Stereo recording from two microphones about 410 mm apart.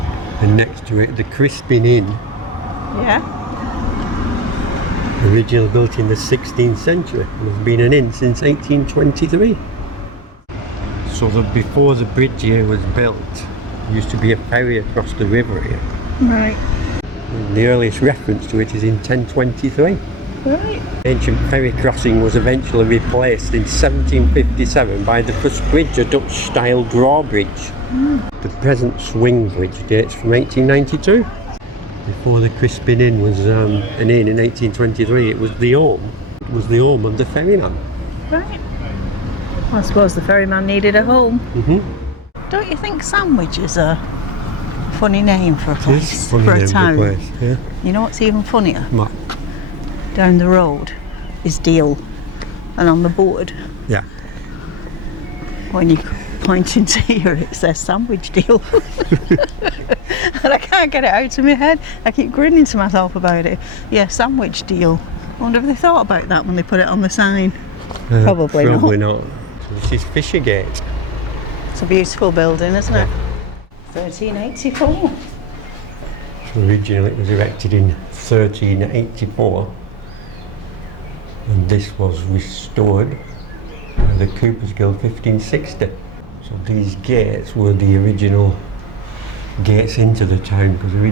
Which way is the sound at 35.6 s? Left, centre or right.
Right.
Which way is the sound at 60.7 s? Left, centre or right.
Left.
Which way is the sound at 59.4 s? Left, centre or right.
Left.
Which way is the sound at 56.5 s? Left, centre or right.
Left.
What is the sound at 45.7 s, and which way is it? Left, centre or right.
Speech, left.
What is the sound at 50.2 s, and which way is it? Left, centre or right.
Speech, left.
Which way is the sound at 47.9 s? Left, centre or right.
Left.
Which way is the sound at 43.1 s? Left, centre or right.
Left.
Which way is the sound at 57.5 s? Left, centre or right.
Left.